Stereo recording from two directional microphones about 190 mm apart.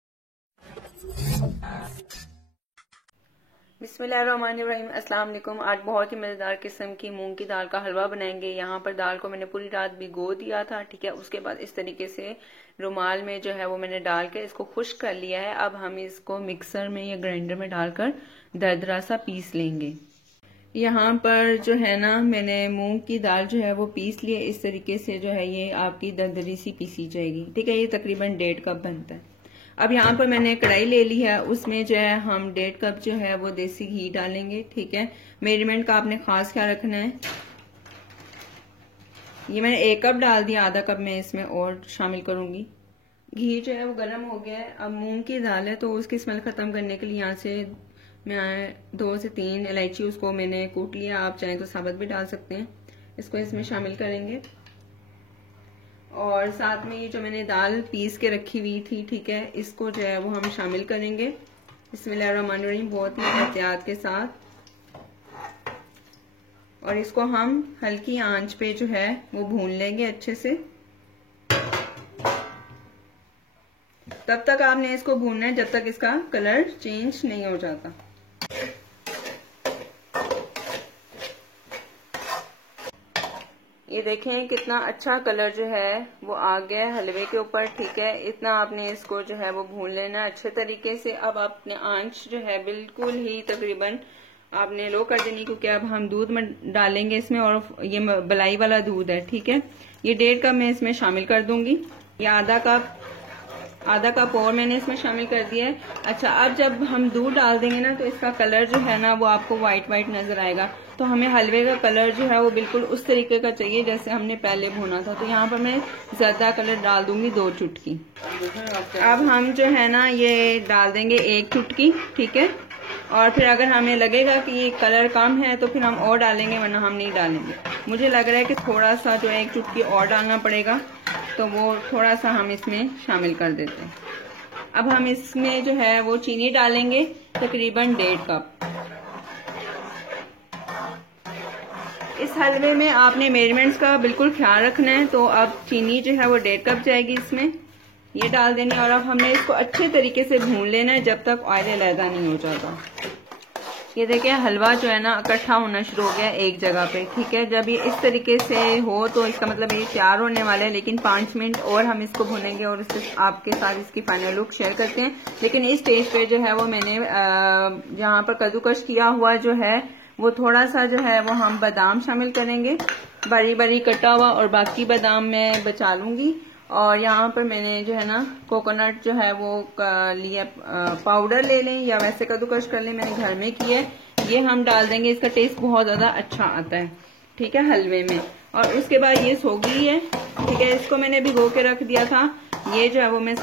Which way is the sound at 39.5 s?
40° left (ahead or behind).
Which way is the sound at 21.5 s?
45° left (ahead or behind).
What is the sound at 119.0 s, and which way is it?
Speech, 40° right (ahead or behind).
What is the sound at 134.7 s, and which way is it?
A woman's voice, 35° right (ahead or behind).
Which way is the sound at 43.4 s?
60° left (ahead or behind).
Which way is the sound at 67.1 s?
65° left (ahead or behind).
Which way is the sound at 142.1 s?
10° right (ahead or behind).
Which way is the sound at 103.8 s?
35° right (ahead or behind).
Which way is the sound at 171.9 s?
15° right (ahead or behind).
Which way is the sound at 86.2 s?
15° right (ahead or behind).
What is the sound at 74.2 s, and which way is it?
Speech, 65° left (ahead or behind).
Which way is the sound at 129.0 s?
35° right (ahead or behind).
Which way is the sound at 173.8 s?
30° right (ahead or behind).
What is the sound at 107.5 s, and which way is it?
A woman's voice, 35° right (ahead or behind).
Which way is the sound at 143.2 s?
35° right (ahead or behind).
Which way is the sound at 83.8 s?
15° right (ahead or behind).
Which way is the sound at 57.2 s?
65° left (ahead or behind).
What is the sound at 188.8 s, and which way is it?
Speech, 40° right (ahead or behind).